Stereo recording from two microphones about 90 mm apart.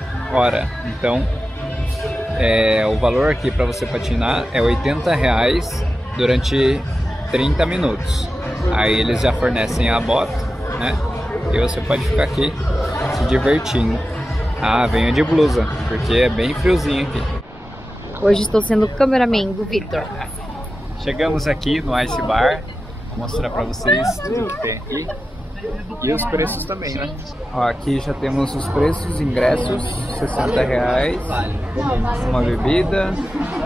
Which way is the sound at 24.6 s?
35° right (ahead or behind).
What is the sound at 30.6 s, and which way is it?
Speech, 5° left (ahead or behind).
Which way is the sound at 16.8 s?
Centre (ahead or behind).